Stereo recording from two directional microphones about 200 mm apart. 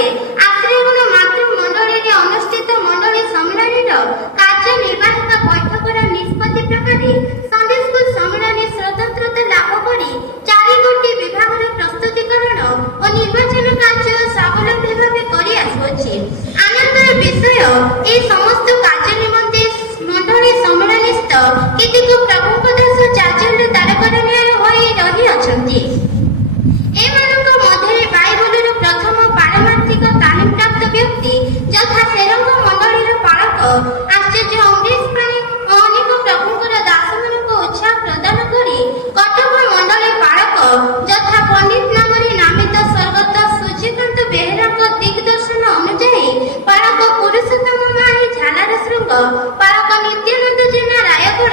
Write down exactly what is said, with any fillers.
ଆଶ୍ରୟଗଣ ମାତୃମଣ୍ଡଳରେ ଅନୁଷ୍ଠିତ ମଣ୍ଡଳୀ ସମ୍ମିଳନୀର କାର୍ଯ୍ୟନିର୍ବାହକ ବୈଠକର ନିଷ୍ପତ୍ତି ପ୍ରକାରେ ସଣ୍ଡେ ସ୍କୁଲ ସମ୍ମିଳନୀ ସ୍ୱତନ୍ତ୍ରତା ଲାଭ କରି ଚାରି ଗୋଟି ବିଭାଗର ପ୍ରସ୍ତୁତିକରଣ ଓ ନିର୍ବାଚନ କାର୍ଯ୍ୟ ସ୍ୱାବଲମ୍ବୀ ଭାବେ କରି ଆସୁଅଛି। ଆନନ୍ଦର ବିଷୟ ଏହି ସମସ୍ତ କାର୍ଯ୍ୟ ନିମନ୍ତେ ମଣ୍ଡଳୀ ସମ୍ମିଳନୀସ୍ଥ କେତେକ ପ୍ରମୁଖ ଦାସ ଚାଞ୍ଚଲ୍ୟ ତାରକରଣୀୟ ହୋଇ ରହିଅଛନ୍ତି। ଏମାନଙ୍କ ମଧ୍ୟରେ ବାଇବଲର ପ୍ରଥମ ପାରମାର୍ଥିକ ତାଲିମପ୍ରାପ୍ତ ବ୍ୟକ୍ତି ଯଥା ସେରଙ୍ଗ ମଣ୍ଡଳୀର ପାଳକ ଆଚାର୍ଯ୍ୟ ଅମରେଶ ପାଣି ଓ ଅନେକ ପ୍ରଭୁଙ୍କର ଦାସମାନଙ୍କୁ ଉତ୍ସାହ ପ୍ରଦାନ କରି କଟକ ମଣ୍ଡଳୀ ପାଳକ ଯଥା ପଣ୍ଡିତ ନାମରେ ନାମିତ ସ୍ୱର୍ଗତ ସୂର୍ଯ୍ୟକାନ୍ତ ବେହେରାଙ୍କ ଦିଗ୍ଦର୍ଶନ ଅନୁଯାୟୀ ପାଳକ ପୁରୁଷୋତ୍ତମ ମାଳି ଝାଲାର ଶୃଙ୍ଗ, ପାଳକ ନିତ୍ୟାନନ୍ଦ ଜେନା ରାୟଗଡ଼,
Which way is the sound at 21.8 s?
55° left (ahead or behind).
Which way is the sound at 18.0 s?
55° left (ahead or behind).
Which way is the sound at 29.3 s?
55° left (ahead or behind).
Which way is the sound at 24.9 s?
55° left (ahead or behind).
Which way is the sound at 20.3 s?
50° left (ahead or behind).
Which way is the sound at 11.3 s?
55° left (ahead or behind).